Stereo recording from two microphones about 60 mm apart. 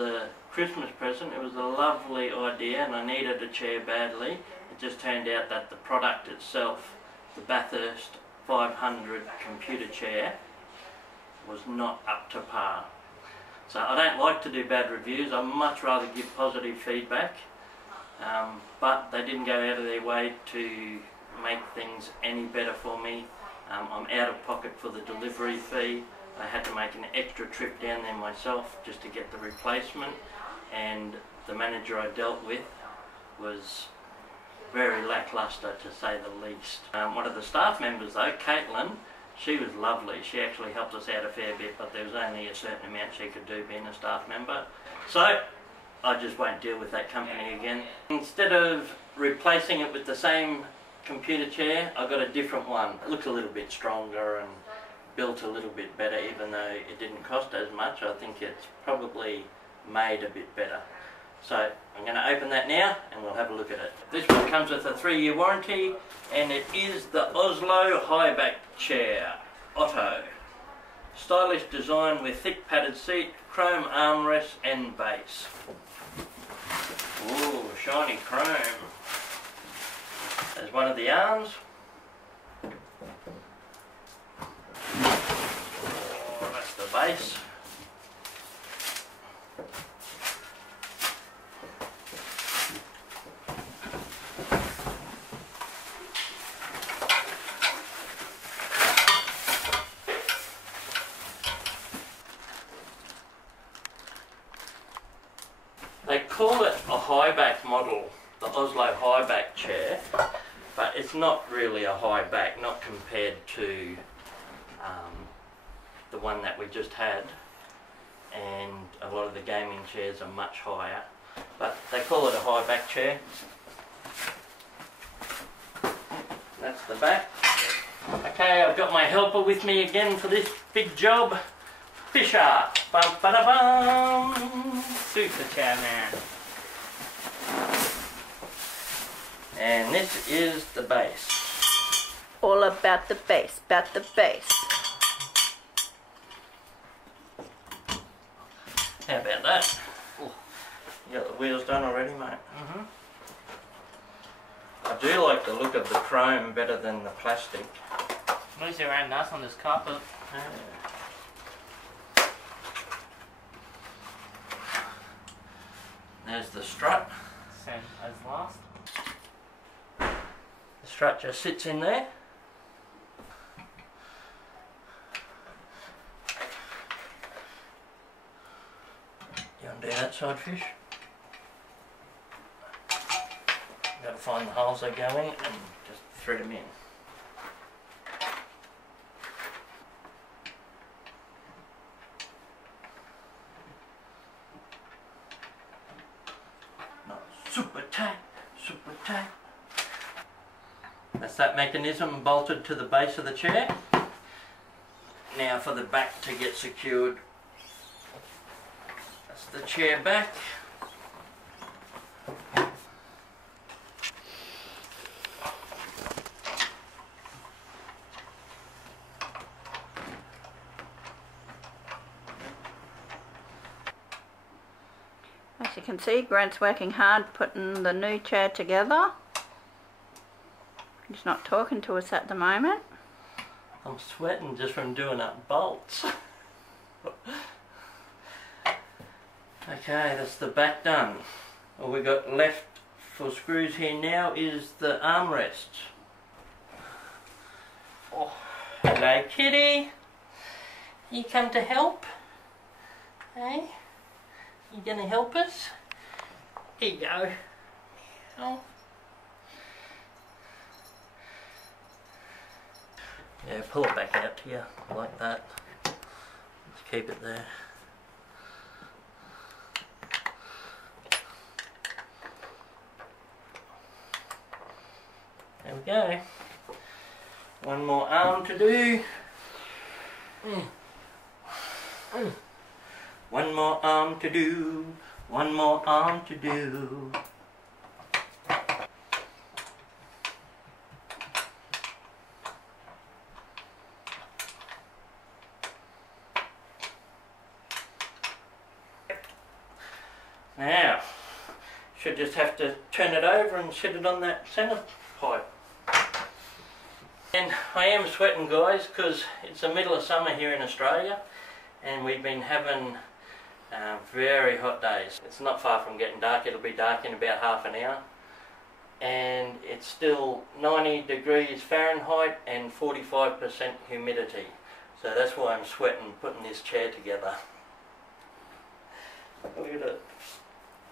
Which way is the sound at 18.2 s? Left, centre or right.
Centre.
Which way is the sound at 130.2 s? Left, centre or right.
Centre.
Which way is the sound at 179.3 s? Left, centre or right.
Centre.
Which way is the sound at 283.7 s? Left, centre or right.
Centre.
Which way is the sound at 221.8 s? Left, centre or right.
Centre.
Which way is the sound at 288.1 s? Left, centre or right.
Centre.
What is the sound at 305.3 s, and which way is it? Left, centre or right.
Drawer open or close, centre.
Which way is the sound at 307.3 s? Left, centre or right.
Centre.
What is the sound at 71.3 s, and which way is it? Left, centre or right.
Speech, centre.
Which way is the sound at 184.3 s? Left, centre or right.
Centre.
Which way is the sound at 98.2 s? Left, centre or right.
Centre.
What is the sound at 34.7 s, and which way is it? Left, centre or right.
Speech, centre.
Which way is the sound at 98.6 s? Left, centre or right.
Centre.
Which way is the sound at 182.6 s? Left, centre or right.
Centre.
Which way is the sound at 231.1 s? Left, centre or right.
Centre.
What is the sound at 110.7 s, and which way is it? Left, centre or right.
Speech, centre.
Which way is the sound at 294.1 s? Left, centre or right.
Centre.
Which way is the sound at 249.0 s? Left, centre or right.
Centre.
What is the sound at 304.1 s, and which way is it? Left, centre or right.
Speech, centre.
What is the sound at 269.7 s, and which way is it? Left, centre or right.
Finger snapping, centre.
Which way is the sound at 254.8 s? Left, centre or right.
Centre.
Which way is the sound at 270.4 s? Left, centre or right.
Centre.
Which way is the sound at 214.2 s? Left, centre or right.
Centre.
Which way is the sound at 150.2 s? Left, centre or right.
Centre.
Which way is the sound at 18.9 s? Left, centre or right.
Centre.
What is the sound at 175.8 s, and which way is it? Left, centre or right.
Drawer open or close, centre.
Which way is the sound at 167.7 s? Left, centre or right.
Right.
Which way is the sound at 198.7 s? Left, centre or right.
Centre.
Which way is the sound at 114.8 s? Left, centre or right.
Centre.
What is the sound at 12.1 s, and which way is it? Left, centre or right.
Speech, centre.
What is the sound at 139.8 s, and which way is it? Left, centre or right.
Stir, centre.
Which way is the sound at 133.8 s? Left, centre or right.
Left.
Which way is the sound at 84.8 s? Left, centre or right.
Centre.